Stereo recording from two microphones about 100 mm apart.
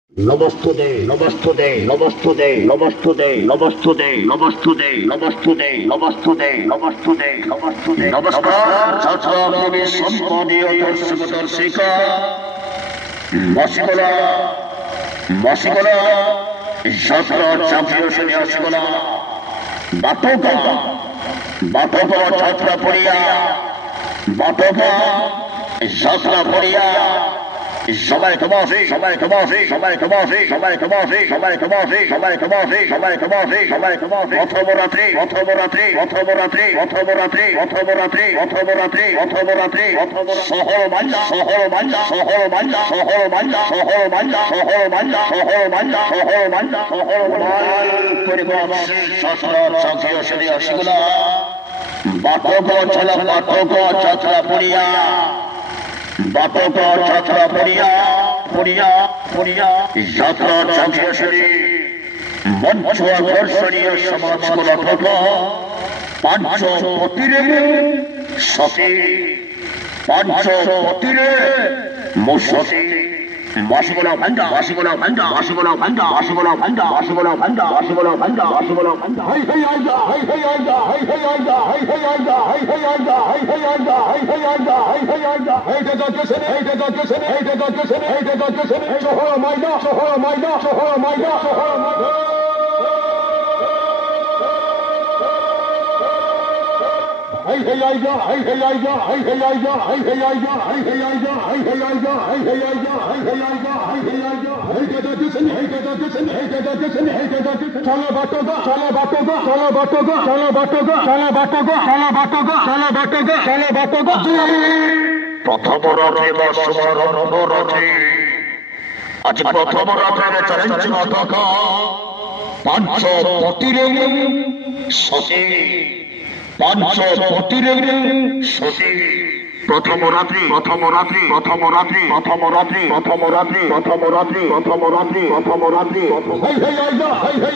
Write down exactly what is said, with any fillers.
Namaste, namaste, namaste, namaste, namaste, namaste, namaste, namaste, namaste, namaste. Namaskar, Chacha, Prabhu, Sampadiya, Darsika, Darsika. Masikola, Masikola, Jatra, Championship, Masikola. Batoka, Batoka, Jatra, Puriya. Batoka, Jatra, Puriya. সবাই তোমাসি সবাই তোমাসি সবাই তোমাসি সবাই তোমাসি সবাই তোমাসি সবাই তোমাসি সবাই তোমাসি সবাই তোমাসি অথবরাত্রি অথবরাত্রি অথবরাত্রি অথবরাত্রি অথবরাত্রি অথবরাত্রি অথবরাত্রি অথবরাত্রি শহর মাল্লা শহর মাল্লা শহর মাল্লা শহর মাল্লা শহর মাল্লা শহর মাল্লা শহর মাল্লা শহর মাল্লা শহর মাল্লা পরিবার শাস্ত্র সাক্ষী শরী আশিগুলা বাটক চলা বাটক ছাত্রা পড়িয়া বাটক ছাত্রা পড়িয়া পড়িয়া পড়িয়া যাত্রা চাঁচিয়াশরী মঞ্চ আকর্ষণীয় সমাজ কলাপক পাঁচ পতিরে সতী পাঁচ পতিরে মুসতী বাসিগোলা Vanda বাসিগোলা Vanda বাসিগোলা Vanda বাসিগোলা Vanda বাসিগোলা Vanda বাসিগোলা Vanda বাসিগোলা Vanda high high আইদা high high আইদা high high আইদা high high আইদা high high আইদা high high আইদা high high আইদা high high আইদা এইটা যাচ্ছে এইটা যাচ্ছে এইটা যাচ্ছে এইটা যাচ্ছে শহর মাইদা শহর মাইদা শহর মাইদা শহর Maida Hey hey aija, hey hey aija, hey hey aija, hey hey aija, hey hey aija, hey hey aija, hey hey aija, hey hey aija, hey hey aija, hey jada kisan, hey jada kisan, hey jada kisan, hey jada kisan. Chala batoga, chala batoga, chala batoga, chala batoga, chala batoga, chala batoga, chala batoga, chala batoga. প্রথম রাতে বা শুভারম্ভ রাতে আজ প্রথম রাতের challenge না থাকা পাঁচ পতিরে সতী পাঁচ পতিরে সতী প্রথম রাত্রি প্রথম রাত্রি প্রথম রাত্রি প্রথম রাত্রি প্রথম রাত্রি প্রথম রাত্রি প্রথম রাত্রি প্রথম রাত্রি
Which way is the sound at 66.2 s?
30° right (ahead or behind).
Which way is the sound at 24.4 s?
30° right (ahead or behind).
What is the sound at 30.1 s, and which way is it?
A man's voice, 25° right (ahead or behind).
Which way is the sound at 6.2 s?
45° right (ahead or behind).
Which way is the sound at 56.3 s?
35° right (ahead or behind).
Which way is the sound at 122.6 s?
35° right (ahead or behind).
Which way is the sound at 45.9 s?
35° right (ahead or behind).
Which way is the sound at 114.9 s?
35° right (ahead or behind).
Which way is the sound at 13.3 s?
35° right (ahead or behind).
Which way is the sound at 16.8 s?
35° right (ahead or behind).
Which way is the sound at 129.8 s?
30° right (ahead or behind).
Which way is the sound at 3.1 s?
90° right.